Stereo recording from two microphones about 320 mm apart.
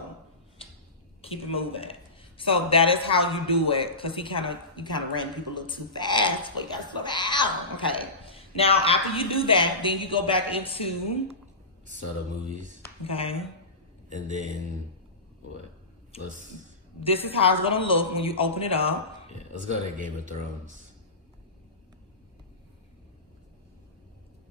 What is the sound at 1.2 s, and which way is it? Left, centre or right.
Speech, centre.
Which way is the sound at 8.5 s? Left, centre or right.
Centre.